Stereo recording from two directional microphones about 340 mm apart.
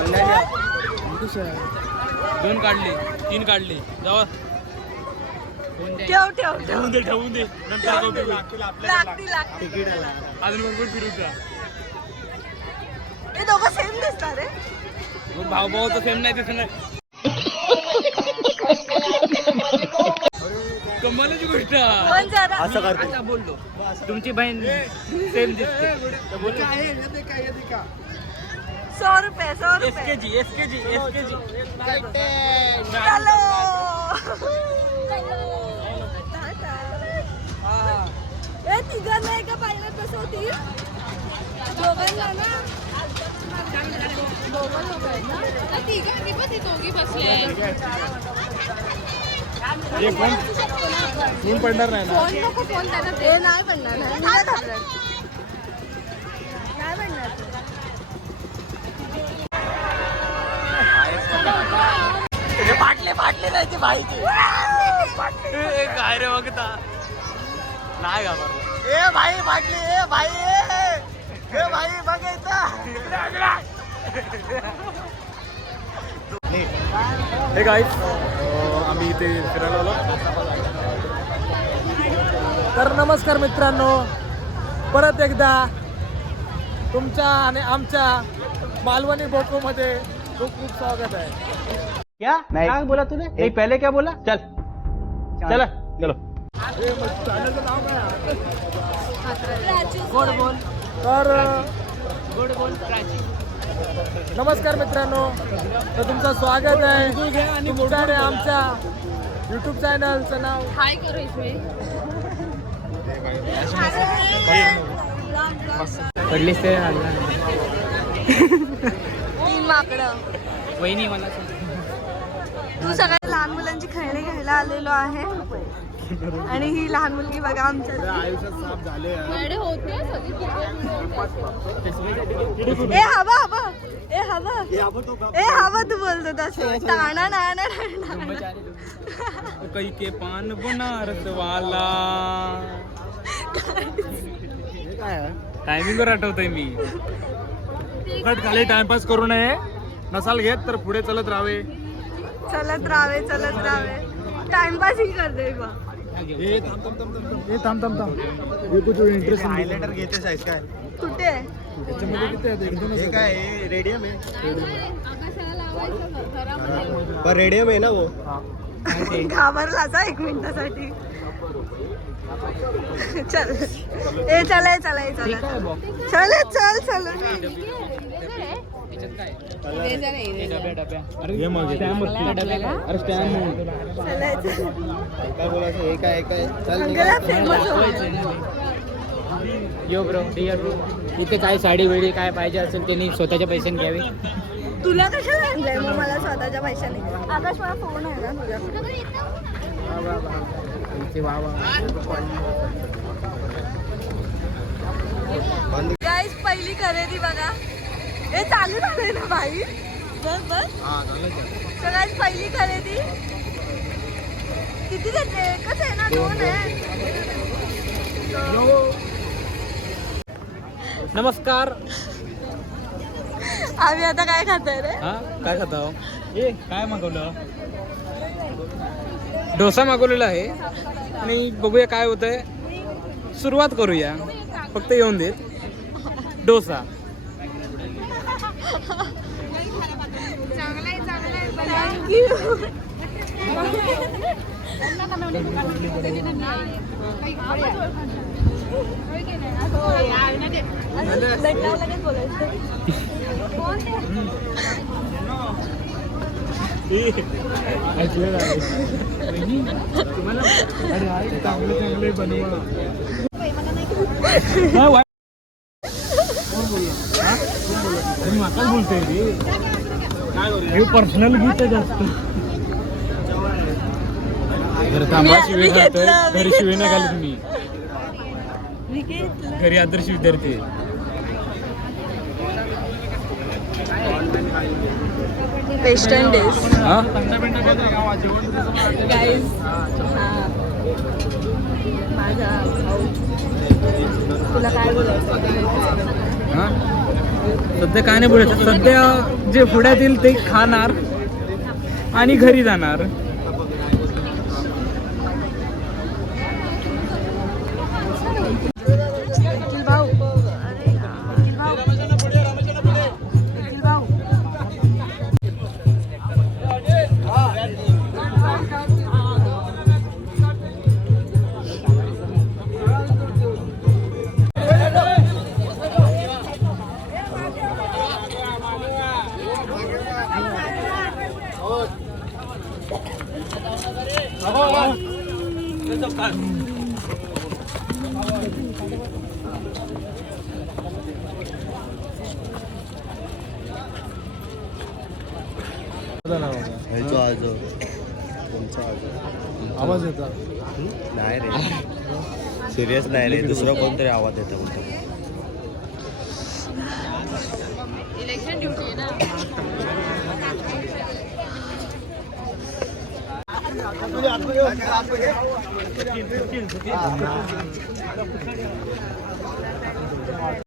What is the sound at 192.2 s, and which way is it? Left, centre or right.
Speech, centre.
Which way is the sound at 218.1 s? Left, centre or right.
Right.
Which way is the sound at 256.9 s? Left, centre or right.
Right.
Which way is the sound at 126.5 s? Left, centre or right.
Centre.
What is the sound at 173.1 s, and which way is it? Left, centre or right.
Speech, centre.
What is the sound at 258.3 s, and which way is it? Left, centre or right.
Speech, centre.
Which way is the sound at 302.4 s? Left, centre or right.
Centre.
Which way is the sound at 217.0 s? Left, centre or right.
Right.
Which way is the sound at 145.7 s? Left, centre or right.
Centre.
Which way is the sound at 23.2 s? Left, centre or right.
Right.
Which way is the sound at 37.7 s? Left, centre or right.
Right.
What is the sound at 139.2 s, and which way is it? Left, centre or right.
Speech, centre.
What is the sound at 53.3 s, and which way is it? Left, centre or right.
Speech, centre.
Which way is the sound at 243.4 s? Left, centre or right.
Right.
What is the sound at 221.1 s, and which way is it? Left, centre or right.
Speech, centre.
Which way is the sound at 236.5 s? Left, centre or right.
Centre.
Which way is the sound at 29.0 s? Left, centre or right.
Centre.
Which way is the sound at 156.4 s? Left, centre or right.
Left.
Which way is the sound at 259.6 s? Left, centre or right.
Centre.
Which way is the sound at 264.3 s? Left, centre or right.
Centre.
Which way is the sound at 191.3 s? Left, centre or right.
Centre.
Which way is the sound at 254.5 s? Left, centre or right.
Centre.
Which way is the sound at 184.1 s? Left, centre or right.
Centre.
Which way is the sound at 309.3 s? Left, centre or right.
Centre.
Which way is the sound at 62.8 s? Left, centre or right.
Centre.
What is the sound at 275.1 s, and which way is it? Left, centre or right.
Speech, centre.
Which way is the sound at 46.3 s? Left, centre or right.
Centre.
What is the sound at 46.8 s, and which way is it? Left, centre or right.
Speech, centre.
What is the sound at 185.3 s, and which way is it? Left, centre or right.
Speech, right.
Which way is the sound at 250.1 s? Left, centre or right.
Centre.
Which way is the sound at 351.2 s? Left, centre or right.
Left.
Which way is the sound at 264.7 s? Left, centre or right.
Centre.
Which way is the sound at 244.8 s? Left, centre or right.
Centre.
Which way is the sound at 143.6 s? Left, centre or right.
Right.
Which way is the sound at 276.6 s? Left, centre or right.
Centre.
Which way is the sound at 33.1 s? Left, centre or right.
Centre.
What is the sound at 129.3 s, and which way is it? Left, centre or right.
Speech, centre.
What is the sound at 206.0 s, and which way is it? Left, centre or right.
Vehicle, centre.